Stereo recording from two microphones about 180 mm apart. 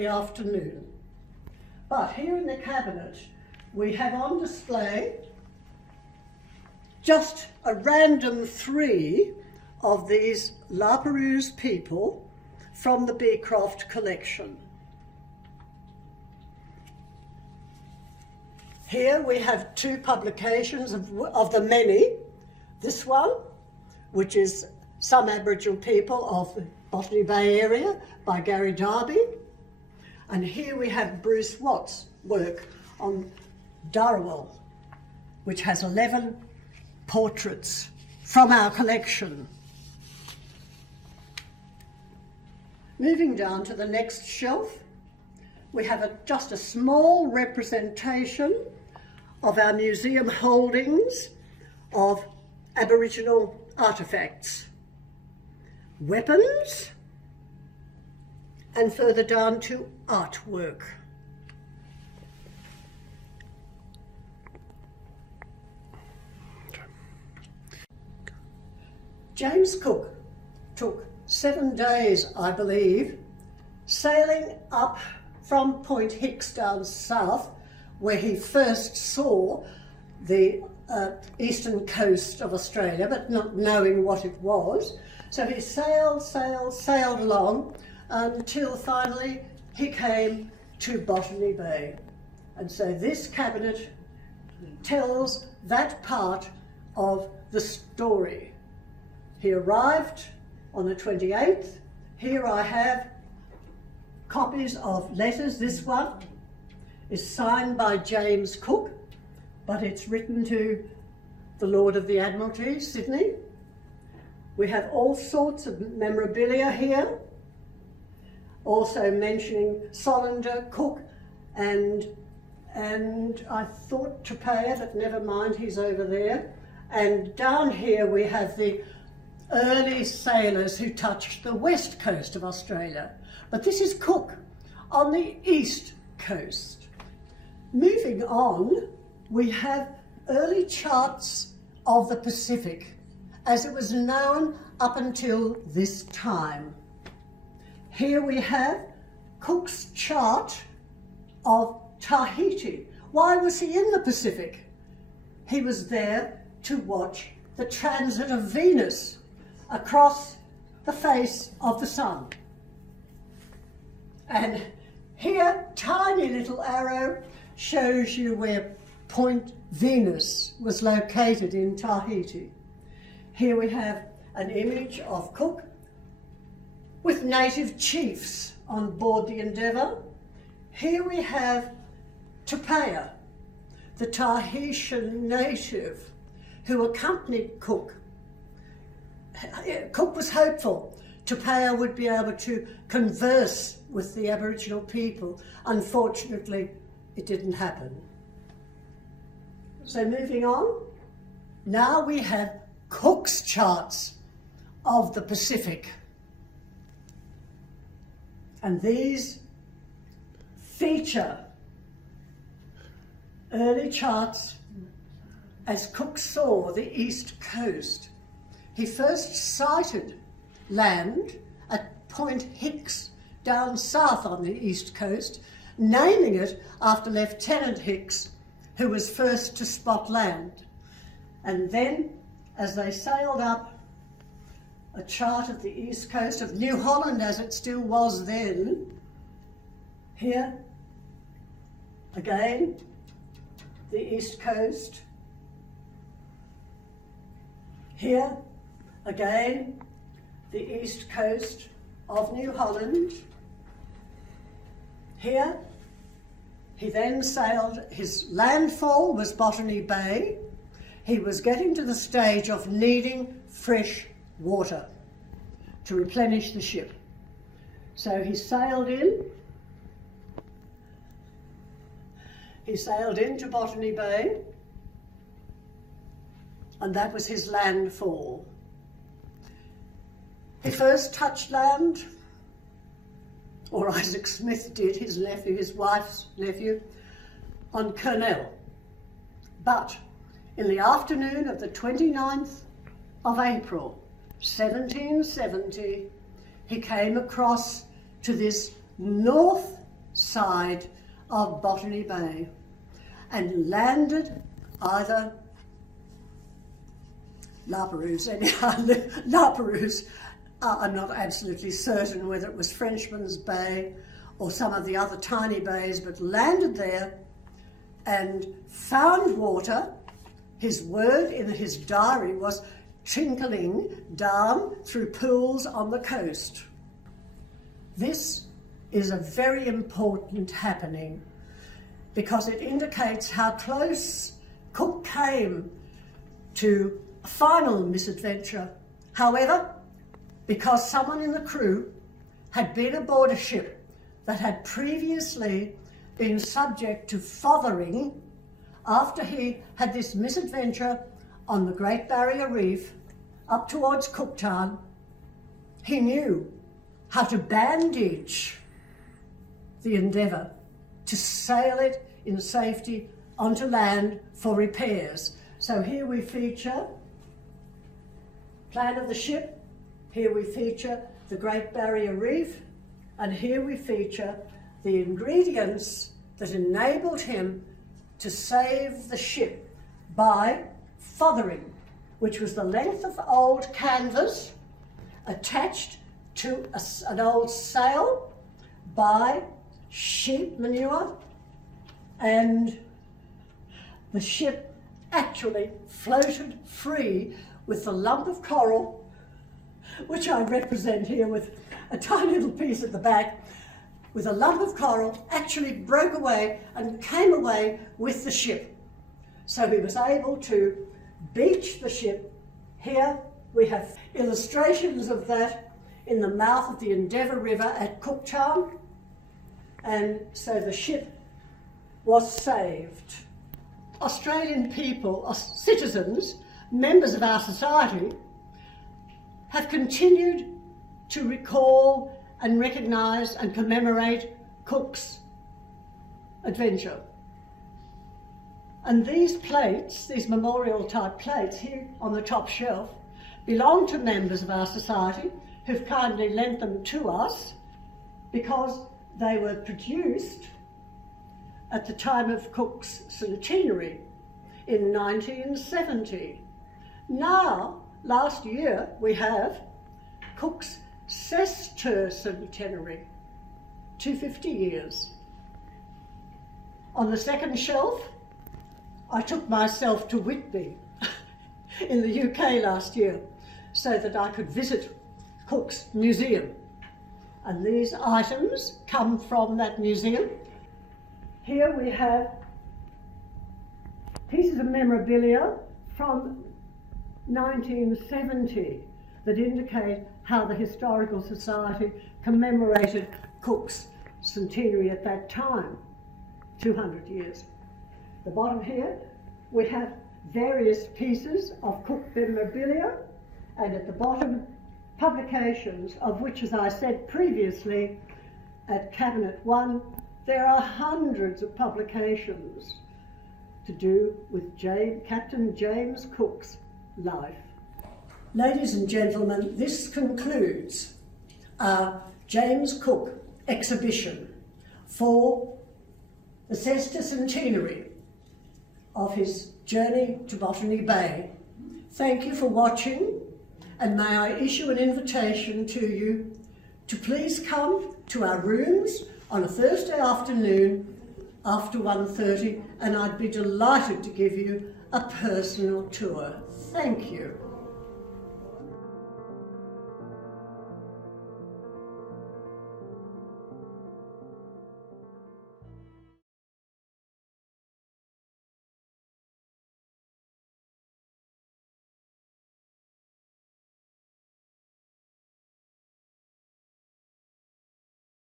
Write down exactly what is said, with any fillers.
afternoon. But here in the cabinet we have on display just a random three of these La Perouse people from the Beecroft collection. Here we have two publications of, of the many. This one, which is Some Aboriginal People of the Botany Bay area by Gary Darby. And here we have Bruce Watt's work on Dharawal, which has eleven portraits from our collection. Moving down to the next shelf, we have a, just a small representation of our museum holdings of Aboriginal artefacts, weapons, and further down to artwork. James Cook took seven days, I believe, sailing up from Point Hicks down south, where he first saw the uh, eastern coast of Australia, but not knowing what it was. So he sailed, sailed, sailed along until finally he came to Botany Bay. And so this cabinet tells that part of the story. He arrived on the twenty-eighth. Here I have copies of letters. This one is signed by James Cook, but it's written to the Lord of the Admiralty, Sydney. We have all sorts of memorabilia here, also mentioning Solander, Cook, and, and I thought Tupea, but never mind, he's over there. And down here we have the early sailors who touched the west coast of Australia. But this is Cook on the east coast. Moving on, we have early charts of the Pacific, as it was known up until this time. Here we have Cook's chart of Tahiti. Why was he in the Pacific? He was there to watch the transit of Venus across the face of the sun. And here, tiny little arrow shows you where Point Venus was located in Tahiti. Here we have an image of Cook with native chiefs on board the Endeavour. Here we have Tupea, the Tahitian native who accompanied Cook. Cook was hopeful Tupea would be able to converse with the Aboriginal people. Unfortunately, it didn't happen. So moving on, now we have Cook's charts of the Pacific. And these feature early charts as Cook saw the east coast. He first sighted land at Point Hicks down south on the east coast, naming it after Lieutenant Hicks, who was first to spot land. And then, as they sailed up, a chart of the east coast of New Holland, as it still was then. Here, again, the east coast. Here, again, the east coast of New Holland. Here, he then sailed, his landfall was Botany Bay. He was getting to the stage of needing fresh water to replenish the ship. So he sailed in, he sailed into Botany Bay, and that was his landfall. He first touched land, or Isaac Smith did, his nephew, his wife's nephew, on Kurnell. But in the afternoon of the twenty-ninth of April, seventeen seventy, he came across to this north side of Botany Bay and landed either La Perouse, anyhow, La Perouse. Uh, I'm not absolutely certain whether it was Frenchman's Bay or some of the other tiny bays, but landed there and found water. His word in his diary was trickling down through pools on the coast. This is a very important happening because it indicates how close Cook came to a final misadventure. However, because someone in the crew had been aboard a ship that had previously been subject to fothering after he had this misadventure on the Great Barrier Reef up towards Cooktown, he knew how to bandage the Endeavour to sail it in safety onto land for repairs. So here we feature plan of the ship, here we feature the Great Barrier Reef, and here we feature the ingredients that enabled him to save the ship by fothering, which was the length of old canvas attached to a, an old sail by sheep manure, and the ship actually floated free with the lump of coral, which I represent here with a tiny little piece at the back, with a lump of coral, actually broke away and came away with the ship. So he was able to beach the ship. Here we have illustrations of that in the mouth of the Endeavour River at Cooktown. And so the ship was saved. Australian people, citizens, members of our society, have continued to recall and recognise and commemorate Cook's adventure. And these plates, these memorial type plates here on the top shelf, belong to members of our society who've kindly lent them to us because they were produced at the time of Cook's centenary in nineteen seventy. Now, last year, we have Cook's sesquicentenary, two hundred fifty years. On the second shelf, I took myself to Whitby in the U K last year so that I could visit Cook's museum. And these items come from that museum. Here we have pieces of memorabilia from nineteen seventy that indicate how the Historical Society commemorated Cook's centenary at that time, two hundred years. The bottom here, we have various pieces of Cook memorabilia, and at the bottom, publications of which, as I said previously, at Cabinet One, there are hundreds of publications to do with James, Captain James Cook's life. Ladies and gentlemen, this concludes our James Cook exhibition for the sesquicentenary of his journey to Botany Bay. Thank you for watching, and may I issue an invitation to you to please come to our rooms on a Thursday afternoon after one thirty, and I'd be delighted to give you a personal tour. Thank you.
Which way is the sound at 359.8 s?
15° left (ahead or behind).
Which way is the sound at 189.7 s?
15° left (ahead or behind).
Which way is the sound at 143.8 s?
20° left (ahead or behind).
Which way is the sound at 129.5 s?
25° left (ahead or behind).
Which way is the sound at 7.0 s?
10° left (ahead or behind).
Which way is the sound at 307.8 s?
15° left (ahead or behind).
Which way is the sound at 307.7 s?
15° left (ahead or behind).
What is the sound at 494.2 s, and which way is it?
A woman's voice, 40° left (ahead or behind).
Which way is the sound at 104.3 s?
10° left (ahead or behind).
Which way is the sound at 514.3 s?
40° left (ahead or behind).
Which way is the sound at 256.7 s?
10° left (ahead or behind).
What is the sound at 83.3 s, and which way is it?
A woman's voice, 20° left (ahead or behind).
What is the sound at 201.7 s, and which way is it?
A woman's voice, 20° left (ahead or behind).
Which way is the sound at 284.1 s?
15° left (ahead or behind).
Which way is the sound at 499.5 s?
30° left (ahead or behind).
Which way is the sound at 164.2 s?
5° left (ahead or behind).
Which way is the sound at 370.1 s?
10° left (ahead or behind).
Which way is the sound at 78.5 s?
20° left (ahead or behind).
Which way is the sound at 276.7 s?
10° left (ahead or behind).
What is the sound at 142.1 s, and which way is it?
A woman's voice, 20° left (ahead or behind).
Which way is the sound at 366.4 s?
5° left (ahead or behind).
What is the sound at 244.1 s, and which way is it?
A woman's voice, 10° left (ahead or behind).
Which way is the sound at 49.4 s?
75° left (ahead or behind).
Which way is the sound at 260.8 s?
15° left (ahead or behind).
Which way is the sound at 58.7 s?
90° left.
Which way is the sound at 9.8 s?
70° left (ahead or behind).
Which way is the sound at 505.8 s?
40° left (ahead or behind).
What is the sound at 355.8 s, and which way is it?
A woman's voice, 15° left (ahead or behind).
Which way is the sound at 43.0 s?
55° left (ahead or behind).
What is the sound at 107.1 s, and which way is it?
A woman's voice, 15° left (ahead or behind).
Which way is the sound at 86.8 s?
20° left (ahead or behind).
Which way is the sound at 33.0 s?
15° left (ahead or behind).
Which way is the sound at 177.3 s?
10° left (ahead or behind).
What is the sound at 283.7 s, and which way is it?
A woman's voice, 15° left (ahead or behind).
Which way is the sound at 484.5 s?
35° left (ahead or behind).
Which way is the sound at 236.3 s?
20° left (ahead or behind).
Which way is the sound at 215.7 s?
10° left (ahead or behind).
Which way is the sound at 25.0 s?
40° left (ahead or behind).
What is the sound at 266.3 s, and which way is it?
Speech, 40° left (ahead or behind).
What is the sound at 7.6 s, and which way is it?
Speech, 35° left (ahead or behind).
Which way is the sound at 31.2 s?
20° left (ahead or behind).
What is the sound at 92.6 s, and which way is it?
A woman's voice, 20° left (ahead or behind).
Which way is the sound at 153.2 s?
15° left (ahead or behind).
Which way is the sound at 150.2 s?
15° left (ahead or behind).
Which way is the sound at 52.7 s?
65° left (ahead or behind).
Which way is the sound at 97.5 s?
20° left (ahead or behind).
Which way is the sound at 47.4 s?
55° left (ahead or behind).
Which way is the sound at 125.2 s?
20° left (ahead or behind).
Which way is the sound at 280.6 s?
15° left (ahead or behind).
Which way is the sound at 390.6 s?
15° left (ahead or behind).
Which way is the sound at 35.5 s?
50° left (ahead or behind).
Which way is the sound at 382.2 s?
15° left (ahead or behind).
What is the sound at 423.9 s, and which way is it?
A woman's voice, 25° left (ahead or behind).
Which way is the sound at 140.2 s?
25° left (ahead or behind).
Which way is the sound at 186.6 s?
15° left (ahead or behind).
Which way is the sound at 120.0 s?
15° left (ahead or behind).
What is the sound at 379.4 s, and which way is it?
A woman's voice, 10° left (ahead or behind).